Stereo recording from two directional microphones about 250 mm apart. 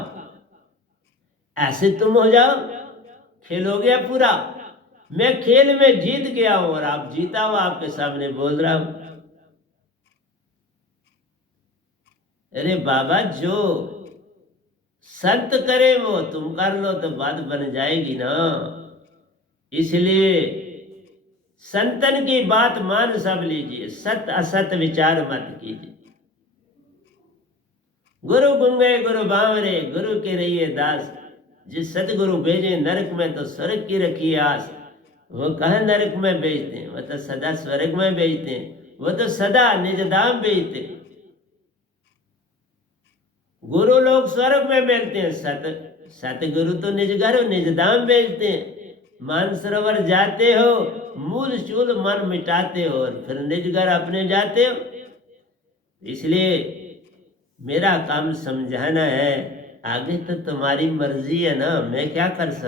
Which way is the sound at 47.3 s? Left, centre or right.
Right.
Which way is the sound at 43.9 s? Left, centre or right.
Centre.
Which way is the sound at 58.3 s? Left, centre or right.
Centre.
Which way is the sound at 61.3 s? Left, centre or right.
Centre.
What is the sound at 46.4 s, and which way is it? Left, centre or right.
Speech, centre.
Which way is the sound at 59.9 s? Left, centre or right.
Right.